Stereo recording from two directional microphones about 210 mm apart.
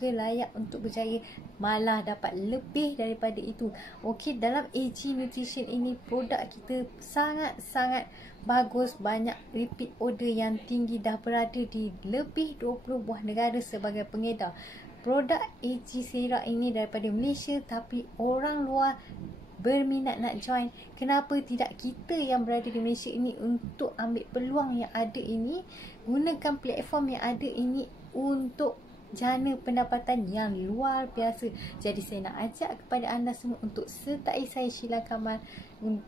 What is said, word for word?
layak untuk berjaya, malah dapat lebih daripada itu. Okey, dalam A G Nutrition ini produk kita sangat-sangat bagus, banyak repeat order yang tinggi, dah berada di lebih dua puluh buah negara sebagai pengedar. Produk A G Sera ini daripada Malaysia, tapi orang luar berminat nak join. Kenapa tidak kita yang berada di Malaysia ini untuk ambil peluang yang ada ini, gunakan platform yang ada ini untuk jana pendapatan yang luar biasa. Jadi saya nak ajak kepada anda semua untuk sertai saya Sheila Kamal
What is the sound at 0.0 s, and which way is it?
A woman's voice, 15° left (ahead or behind).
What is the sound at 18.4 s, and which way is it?
A child's voice, 20° left (ahead or behind).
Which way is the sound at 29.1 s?
15° left (ahead or behind).